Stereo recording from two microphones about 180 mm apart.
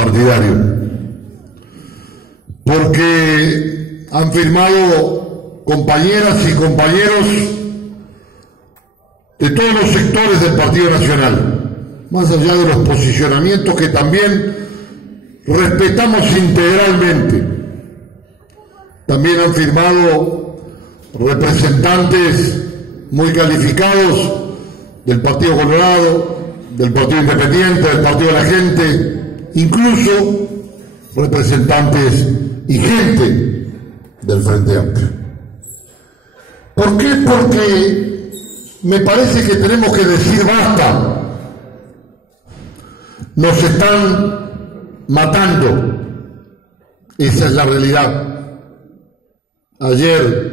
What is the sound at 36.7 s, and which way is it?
Music, 10° left (ahead or behind).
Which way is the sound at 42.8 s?
60° left (ahead or behind).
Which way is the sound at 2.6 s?
60° left (ahead or behind).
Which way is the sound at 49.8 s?
60° left (ahead or behind).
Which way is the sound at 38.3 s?
45° left (ahead or behind).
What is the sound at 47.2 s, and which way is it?
A man's voice, 60° left (ahead or behind).